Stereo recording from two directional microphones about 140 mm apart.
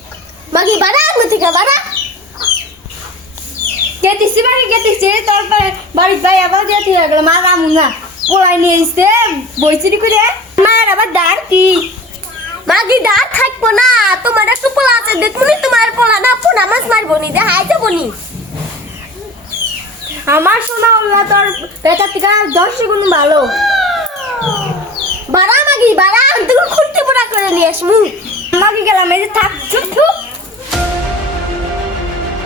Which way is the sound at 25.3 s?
20° right (ahead or behind).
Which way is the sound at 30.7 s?
Centre (ahead or behind).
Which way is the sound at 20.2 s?
20° right (ahead or behind).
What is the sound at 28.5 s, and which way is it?
Speech, 20° right (ahead or behind).